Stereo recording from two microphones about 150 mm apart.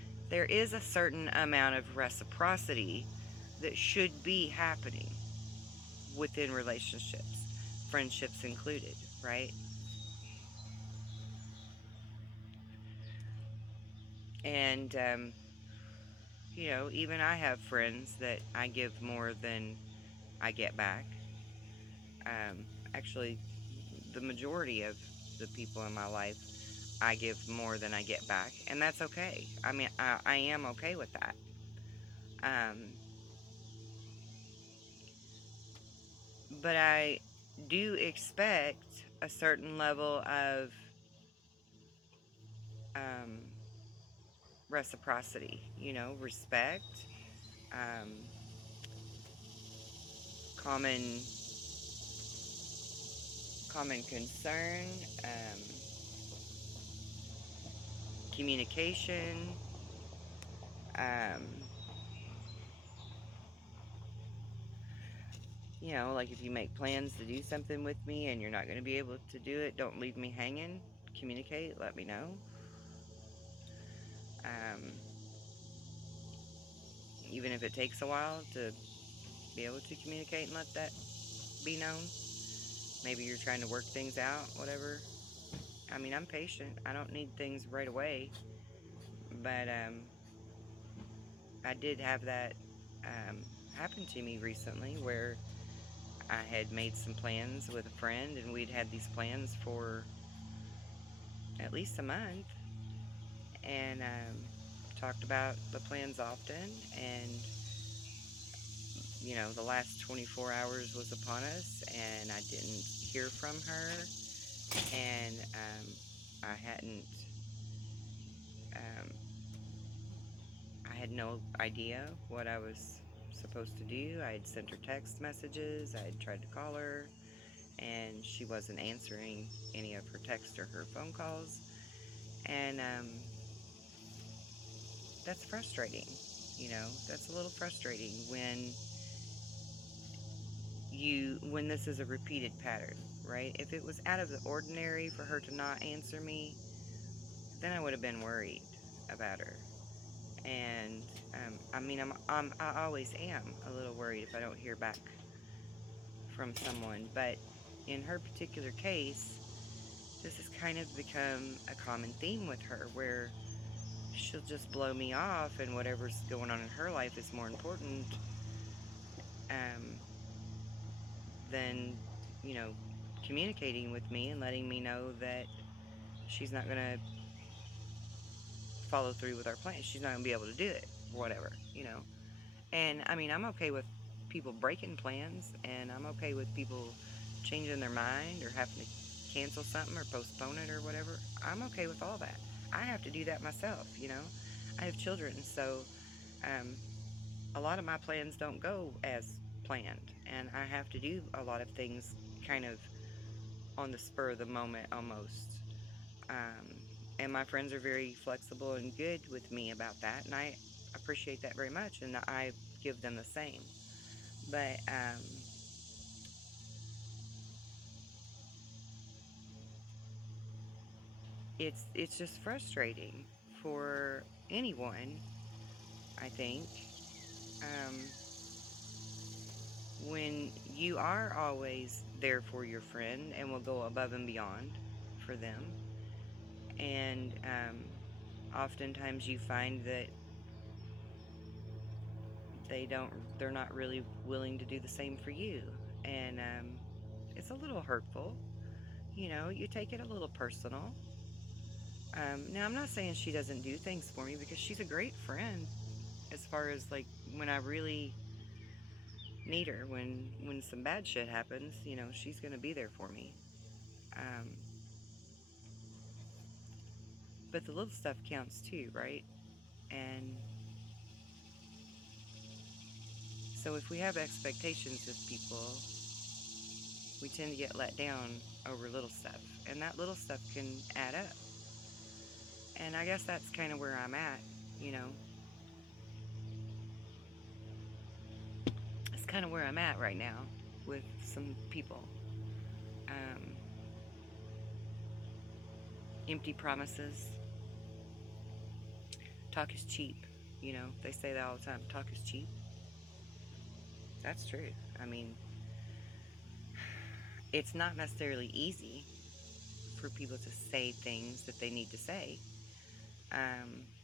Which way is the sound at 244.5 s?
55° left (ahead or behind).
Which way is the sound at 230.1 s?
50° left (ahead or behind).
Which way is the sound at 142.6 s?
5° right (ahead or behind).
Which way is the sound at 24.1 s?
5° right (ahead or behind).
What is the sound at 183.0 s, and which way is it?
Speech, 10° right (ahead or behind).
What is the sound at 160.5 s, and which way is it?
Speech, 5° right (ahead or behind).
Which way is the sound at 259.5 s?
50° left (ahead or behind).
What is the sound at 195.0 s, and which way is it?
Speech, 5° right (ahead or behind).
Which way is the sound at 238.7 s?
50° left (ahead or behind).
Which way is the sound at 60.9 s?
15° right (ahead or behind).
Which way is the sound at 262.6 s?
55° left (ahead or behind).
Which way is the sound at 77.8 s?
5° right (ahead or behind).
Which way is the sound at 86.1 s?
10° right (ahead or behind).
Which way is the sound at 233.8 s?
10° right (ahead or behind).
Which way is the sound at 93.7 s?
5° right (ahead or behind).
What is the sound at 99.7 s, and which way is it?
Speech, 10° left (ahead or behind).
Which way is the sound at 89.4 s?
5° right (ahead or behind).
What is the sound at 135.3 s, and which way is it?
Speech, 10° right (ahead or behind).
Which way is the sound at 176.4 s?
5° right (ahead or behind).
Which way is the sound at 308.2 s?
55° left (ahead or behind).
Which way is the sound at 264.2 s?
10° right (ahead or behind).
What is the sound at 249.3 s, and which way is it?
Speech, 5° right (ahead or behind).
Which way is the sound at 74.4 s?
10° right (ahead or behind).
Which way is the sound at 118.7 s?
10° right (ahead or behind).